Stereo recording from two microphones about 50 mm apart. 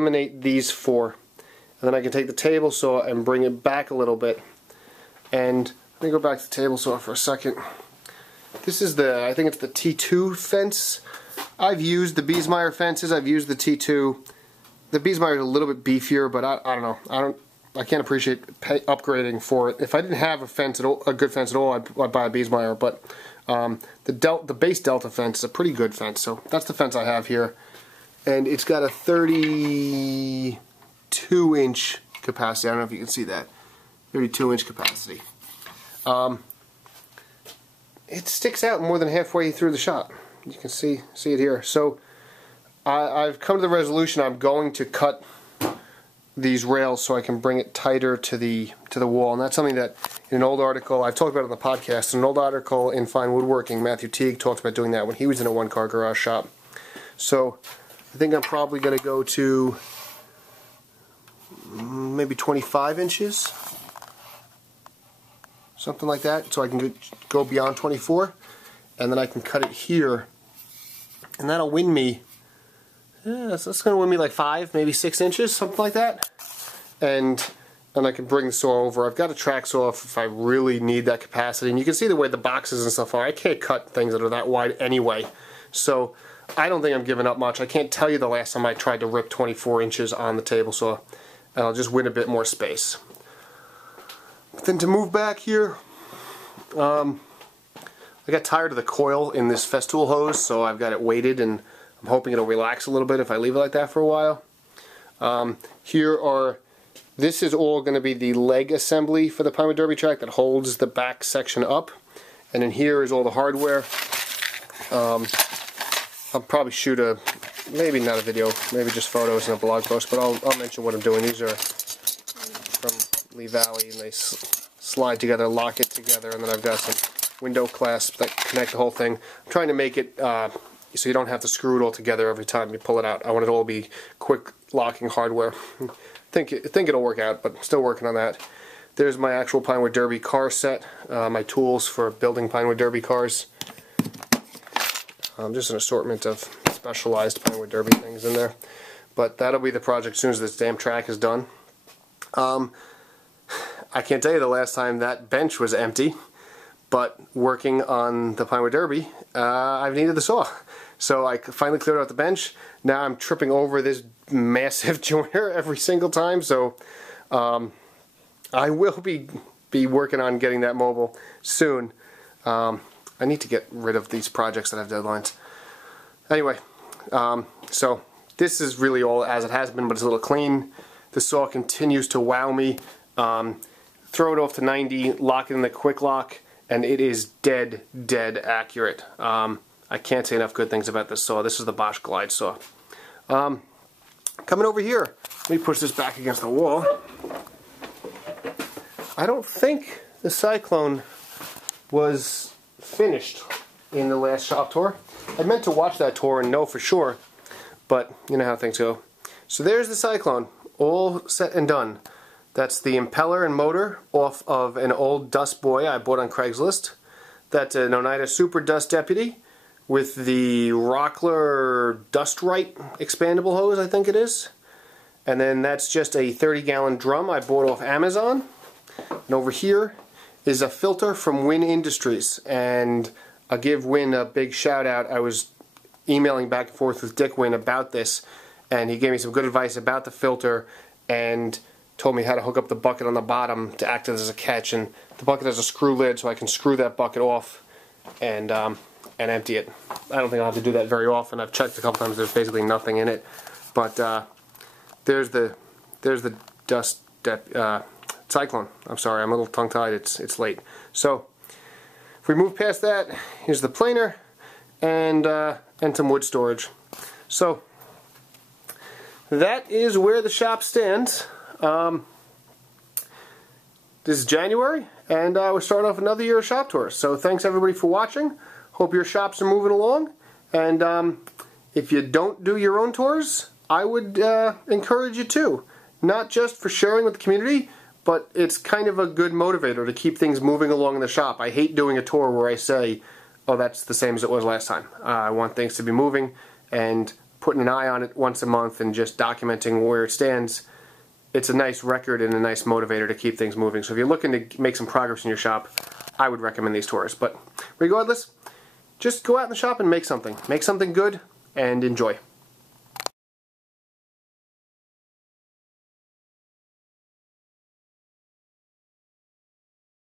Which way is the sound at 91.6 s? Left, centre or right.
Centre.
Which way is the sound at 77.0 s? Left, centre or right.
Centre.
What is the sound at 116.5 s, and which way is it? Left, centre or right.
Speech, centre.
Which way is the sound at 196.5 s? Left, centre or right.
Centre.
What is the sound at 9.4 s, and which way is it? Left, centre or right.
Speech, centre.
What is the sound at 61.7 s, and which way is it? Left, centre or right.
Livestock, centre.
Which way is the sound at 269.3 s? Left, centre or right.
Centre.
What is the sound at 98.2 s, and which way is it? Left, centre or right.
Speech, centre.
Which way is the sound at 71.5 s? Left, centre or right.
Centre.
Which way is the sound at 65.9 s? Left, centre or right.
Centre.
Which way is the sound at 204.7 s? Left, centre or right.
Left.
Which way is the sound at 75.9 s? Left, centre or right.
Centre.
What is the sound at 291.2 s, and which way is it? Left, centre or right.
Speech, left.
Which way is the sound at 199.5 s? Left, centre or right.
Centre.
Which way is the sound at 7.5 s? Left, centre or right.
Centre.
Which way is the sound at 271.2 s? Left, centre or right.
Centre.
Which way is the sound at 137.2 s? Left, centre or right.
Centre.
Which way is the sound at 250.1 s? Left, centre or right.
Right.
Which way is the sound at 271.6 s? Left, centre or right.
Centre.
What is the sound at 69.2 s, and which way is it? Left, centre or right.
Speech, centre.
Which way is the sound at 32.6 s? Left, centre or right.
Centre.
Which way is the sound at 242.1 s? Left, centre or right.
Centre.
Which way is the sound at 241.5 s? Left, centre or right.
Centre.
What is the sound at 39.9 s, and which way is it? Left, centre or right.
Speech, centre.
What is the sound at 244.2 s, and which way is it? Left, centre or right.
Speech, centre.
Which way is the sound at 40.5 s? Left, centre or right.
Centre.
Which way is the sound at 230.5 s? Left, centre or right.
Centre.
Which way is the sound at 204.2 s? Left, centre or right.
Centre.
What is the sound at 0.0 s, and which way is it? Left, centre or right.
Speech, centre.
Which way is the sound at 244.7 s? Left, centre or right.
Centre.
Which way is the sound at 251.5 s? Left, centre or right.
Centre.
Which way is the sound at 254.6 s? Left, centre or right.
Centre.